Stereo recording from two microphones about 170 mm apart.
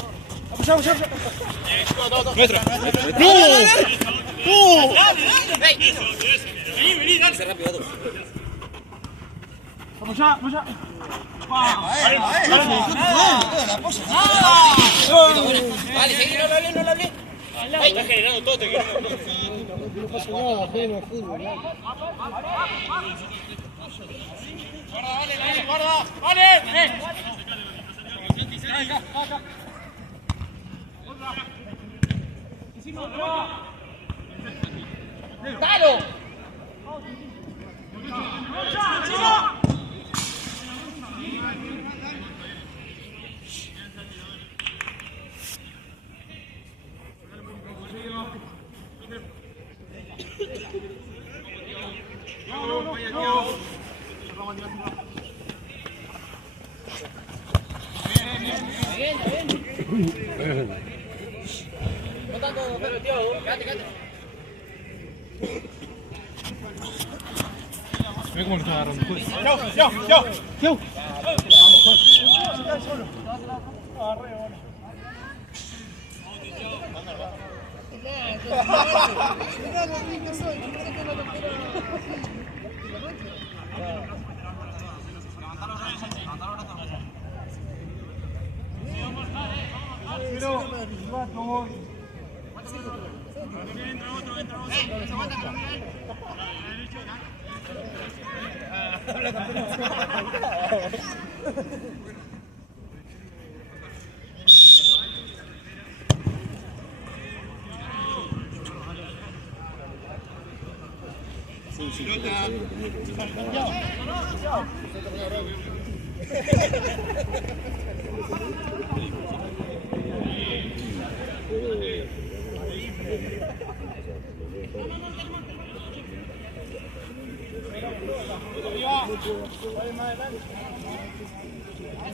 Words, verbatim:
Puxa, puxa, puxa. ¡No! ¡No! Vení, vení, dale. Rápido, vamos ya, vamos ya. Vale, seguí, no lo hablé, no lo hablé. Está generando todo, te quiero. No pasa nada, juego fútbol. Guarda, vale, vale, guarda, vale. ¡Dalo! No tanto, pero tío, quédate, quédate. Mira cómo lo está agarrando. ¡Yo, yo, yo! ¡Yo! Vamos, pues. Solo. Agarré, bueno. Mirá lo rico soy, yo sé que no lo quiero así. Levantar los brazos, levantar los brazos. Pero, rato. Entra otro, entra otro. ¡Eh! ¡Se aguanta con Miguel! Habla campeón. Sí, sí. Arriba, más adelante.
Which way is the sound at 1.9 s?
40° left (ahead or behind).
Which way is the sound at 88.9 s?
15° left (ahead or behind).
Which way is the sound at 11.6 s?
Centre (ahead or behind).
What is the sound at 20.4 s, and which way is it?
Speech, 60° left (ahead or behind).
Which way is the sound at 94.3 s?
15° left (ahead or behind).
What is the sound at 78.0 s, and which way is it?
Speech, 20° right (ahead or behind).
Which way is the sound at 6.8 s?
50° left (ahead or behind).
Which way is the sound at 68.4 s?
85° left.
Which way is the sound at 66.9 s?
45° left (ahead or behind).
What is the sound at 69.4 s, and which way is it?
Speech, 50° left (ahead or behind).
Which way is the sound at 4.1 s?
60° left (ahead or behind).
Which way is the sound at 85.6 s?
20° left (ahead or behind).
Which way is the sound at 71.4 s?
30° left (ahead or behind).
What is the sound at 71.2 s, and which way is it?
Speech, 10° left (ahead or behind).